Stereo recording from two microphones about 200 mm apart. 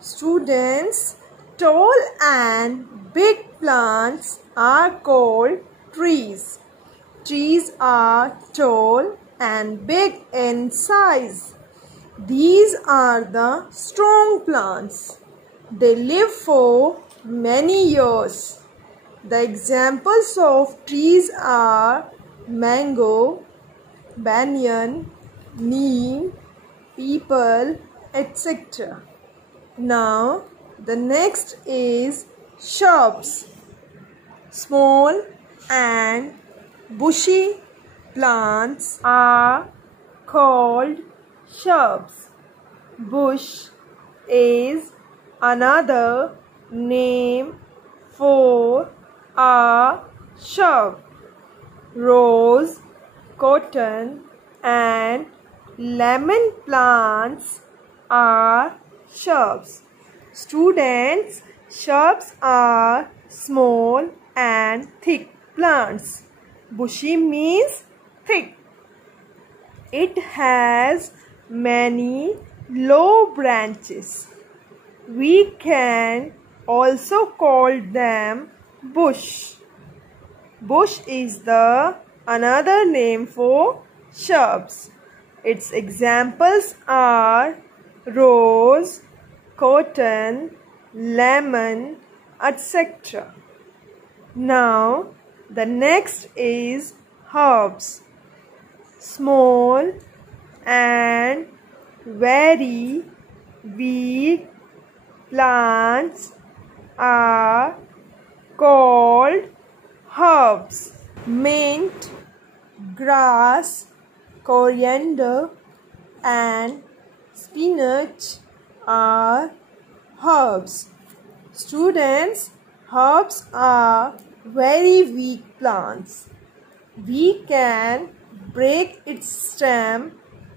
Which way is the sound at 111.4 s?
20° right (ahead or behind).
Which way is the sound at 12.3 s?
15° right (ahead or behind).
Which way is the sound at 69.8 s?
5° right (ahead or behind).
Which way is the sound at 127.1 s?
25° right (ahead or behind).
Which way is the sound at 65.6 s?
10° right (ahead or behind).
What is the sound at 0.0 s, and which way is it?
A woman's voice, 15° right (ahead or behind).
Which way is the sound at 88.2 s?
10° right (ahead or behind).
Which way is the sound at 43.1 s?
5° right (ahead or behind).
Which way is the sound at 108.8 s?
5° right (ahead or behind).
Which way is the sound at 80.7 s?
5° right (ahead or behind).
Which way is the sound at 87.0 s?
5° right (ahead or behind).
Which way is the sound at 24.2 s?
15° right (ahead or behind).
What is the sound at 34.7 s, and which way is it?
A woman's voice, 10° right (ahead or behind).